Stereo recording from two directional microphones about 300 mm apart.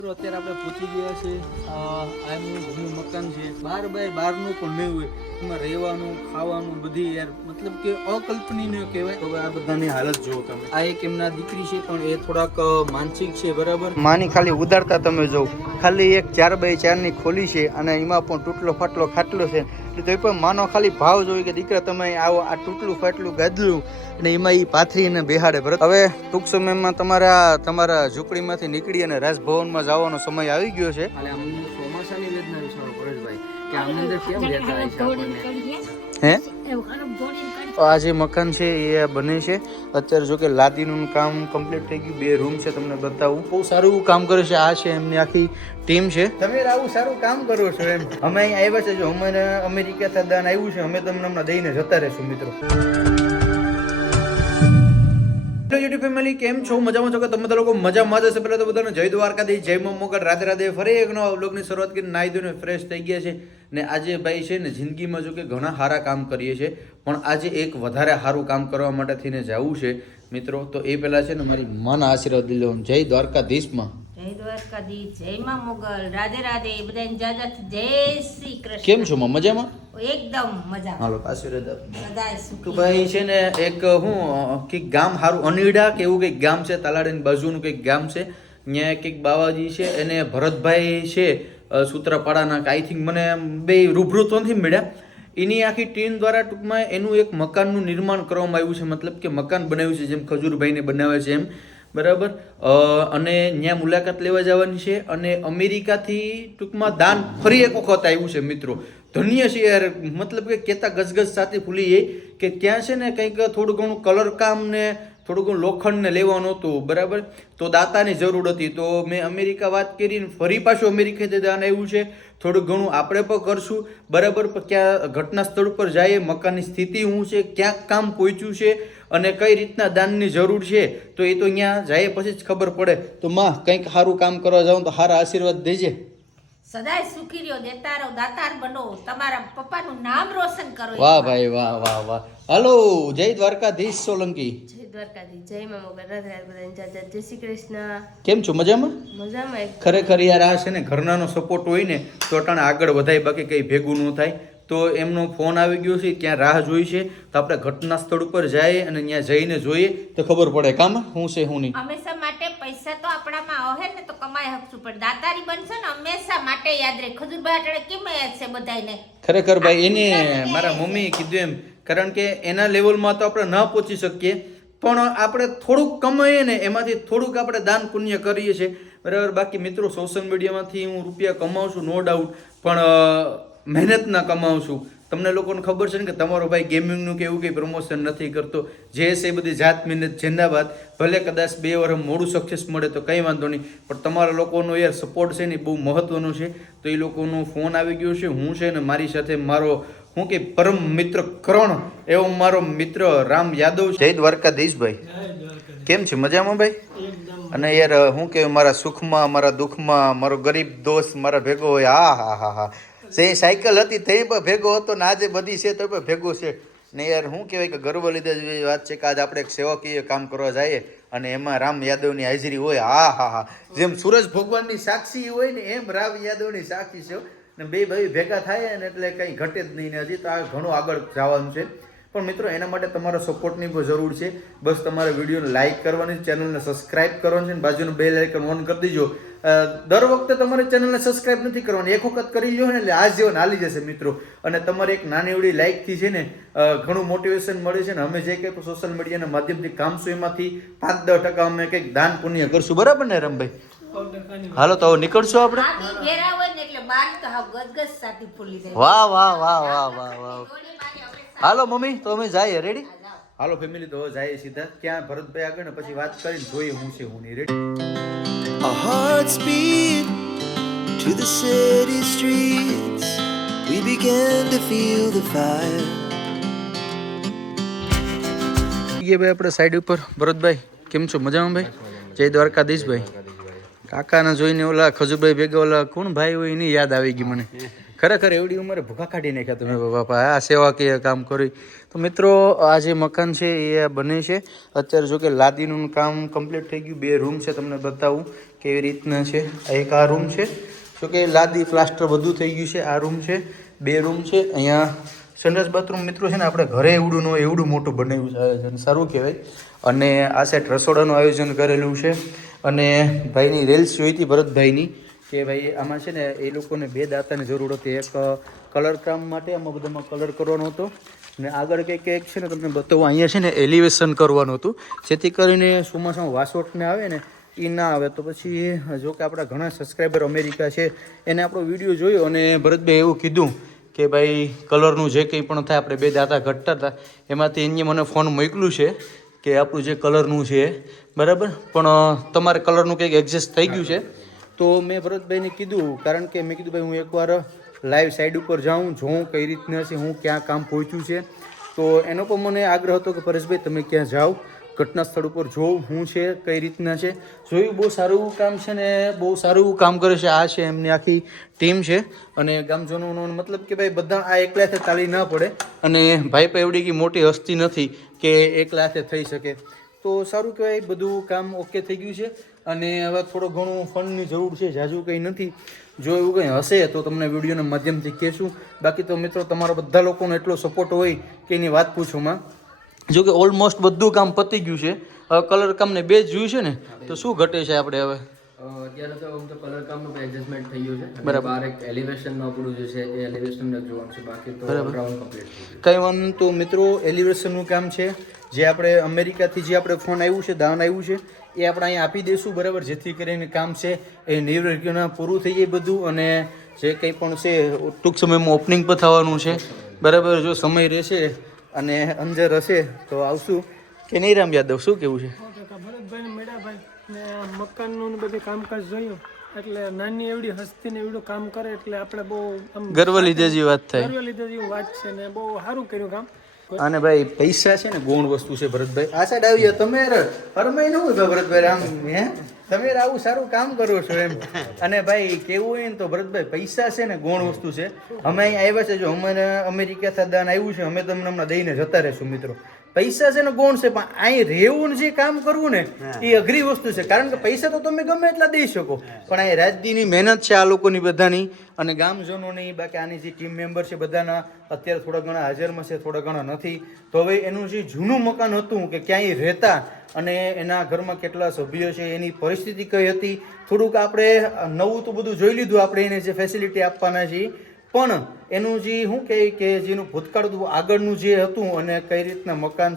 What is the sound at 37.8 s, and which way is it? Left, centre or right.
A man's voice, centre.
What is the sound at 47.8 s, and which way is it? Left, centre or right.
A man's voice, centre.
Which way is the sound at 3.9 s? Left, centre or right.
Centre.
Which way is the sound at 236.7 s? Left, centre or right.
Centre.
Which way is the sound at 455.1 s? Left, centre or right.
Centre.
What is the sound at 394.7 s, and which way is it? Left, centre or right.
A man's voice, centre.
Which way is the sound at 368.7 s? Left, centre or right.
Centre.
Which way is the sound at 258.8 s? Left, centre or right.
Centre.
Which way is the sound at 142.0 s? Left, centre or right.
Centre.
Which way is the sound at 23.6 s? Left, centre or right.
Centre.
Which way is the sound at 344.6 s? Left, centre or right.
Left.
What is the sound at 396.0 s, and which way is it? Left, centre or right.
Speech, left.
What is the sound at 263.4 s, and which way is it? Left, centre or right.
A man's voice, left.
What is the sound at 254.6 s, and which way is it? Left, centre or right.
A man's voice, centre.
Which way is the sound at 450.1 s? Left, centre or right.
Centre.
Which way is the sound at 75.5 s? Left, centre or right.
Centre.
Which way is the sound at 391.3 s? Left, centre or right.
Centre.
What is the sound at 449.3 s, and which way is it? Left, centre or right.
A man's voice, centre.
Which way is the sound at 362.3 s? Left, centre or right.
Left.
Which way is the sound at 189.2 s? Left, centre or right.
Centre.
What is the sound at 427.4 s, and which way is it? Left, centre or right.
Speech, left.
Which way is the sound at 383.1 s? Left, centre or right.
Left.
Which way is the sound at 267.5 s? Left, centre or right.
Centre.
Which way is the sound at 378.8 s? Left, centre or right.
Centre.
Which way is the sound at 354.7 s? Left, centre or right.
Centre.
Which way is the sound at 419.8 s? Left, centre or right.
Centre.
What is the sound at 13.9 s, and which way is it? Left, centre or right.
A man's voice, centre.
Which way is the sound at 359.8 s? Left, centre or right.
Centre.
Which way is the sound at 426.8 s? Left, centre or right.
Centre.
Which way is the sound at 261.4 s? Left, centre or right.
Centre.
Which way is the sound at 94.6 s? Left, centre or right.
Centre.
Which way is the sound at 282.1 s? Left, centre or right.
Centre.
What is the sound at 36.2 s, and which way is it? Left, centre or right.
A man's voice, centre.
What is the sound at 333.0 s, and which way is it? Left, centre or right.
A man's voice, centre.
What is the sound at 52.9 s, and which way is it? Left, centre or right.
Music, centre.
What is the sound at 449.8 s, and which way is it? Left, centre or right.
Speech, left.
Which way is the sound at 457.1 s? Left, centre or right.
Centre.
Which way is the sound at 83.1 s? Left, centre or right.
Centre.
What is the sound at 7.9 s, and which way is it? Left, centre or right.
A man's voice, centre.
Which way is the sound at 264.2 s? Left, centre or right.
Centre.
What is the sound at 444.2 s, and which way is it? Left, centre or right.
A man's voice, centre.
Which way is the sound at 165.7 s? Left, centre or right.
Centre.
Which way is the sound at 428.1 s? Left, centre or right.
Centre.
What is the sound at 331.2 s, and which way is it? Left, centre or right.
Speech, centre.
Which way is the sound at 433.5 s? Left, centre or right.
Centre.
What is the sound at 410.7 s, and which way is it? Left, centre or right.
A man's voice, left.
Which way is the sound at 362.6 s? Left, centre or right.
Centre.